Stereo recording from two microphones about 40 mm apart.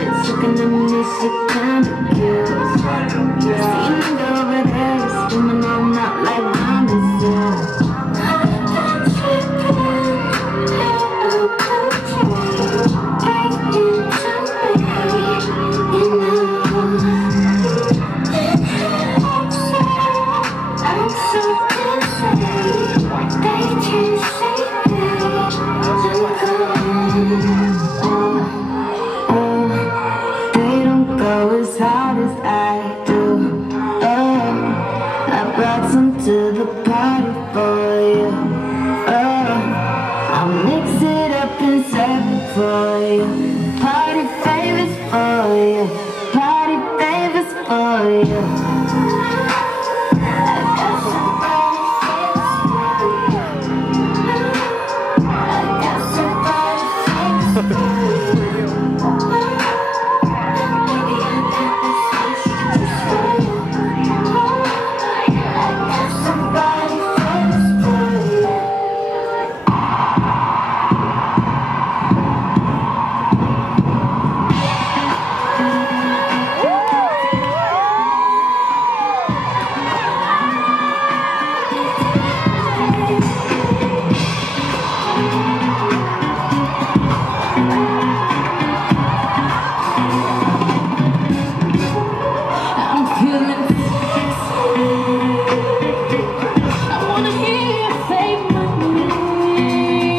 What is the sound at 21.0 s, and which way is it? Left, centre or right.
Music, left.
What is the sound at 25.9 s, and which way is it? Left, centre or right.
Music, left.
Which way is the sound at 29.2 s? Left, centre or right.
Centre.